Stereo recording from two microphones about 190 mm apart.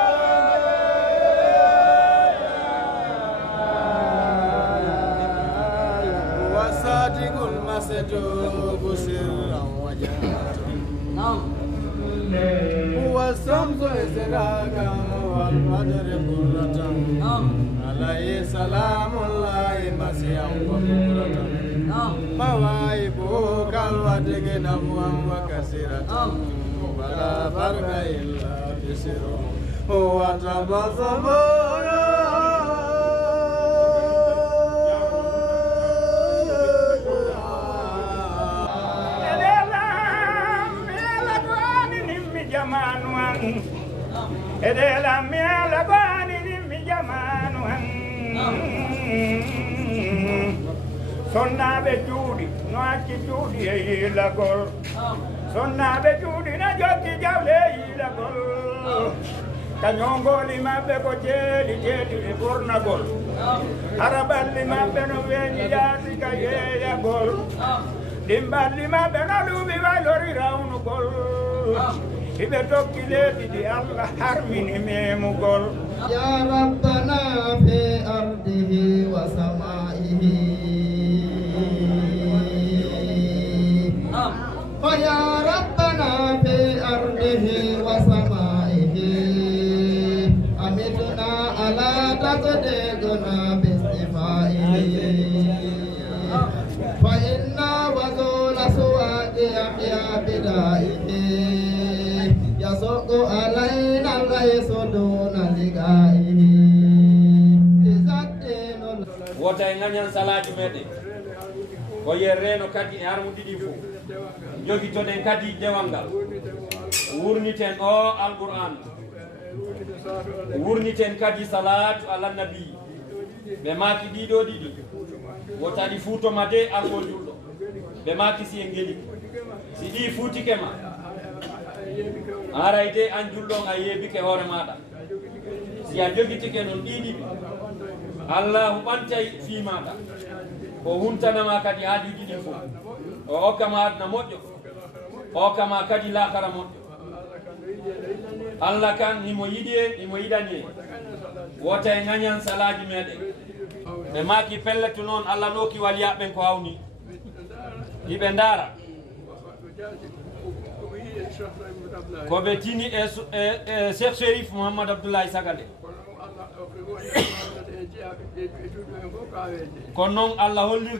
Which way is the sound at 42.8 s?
5° left (ahead or behind).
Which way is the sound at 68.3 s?
5° left (ahead or behind).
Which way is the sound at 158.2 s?
25° left (ahead or behind).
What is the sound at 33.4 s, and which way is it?
Humming, 5° left (ahead or behind).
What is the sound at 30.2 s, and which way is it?
Mantra, 5° left (ahead or behind).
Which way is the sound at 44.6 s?
5° left (ahead or behind).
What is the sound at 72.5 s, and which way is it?
Speech, centre (ahead or behind).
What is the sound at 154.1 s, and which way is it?
Speech, 25° left (ahead or behind).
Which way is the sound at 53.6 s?
5° left (ahead or behind).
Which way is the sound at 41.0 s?
Centre (ahead or behind).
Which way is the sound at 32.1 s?
5° left (ahead or behind).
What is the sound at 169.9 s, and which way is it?
Speech, 25° left (ahead or behind).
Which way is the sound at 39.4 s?
Centre (ahead or behind).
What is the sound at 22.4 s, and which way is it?
Mantra, 5° left (ahead or behind).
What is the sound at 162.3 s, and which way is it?
Speech, 30° left (ahead or behind).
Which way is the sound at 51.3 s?
Centre (ahead or behind).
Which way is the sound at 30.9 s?
15° right (ahead or behind).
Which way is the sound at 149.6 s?
25° left (ahead or behind).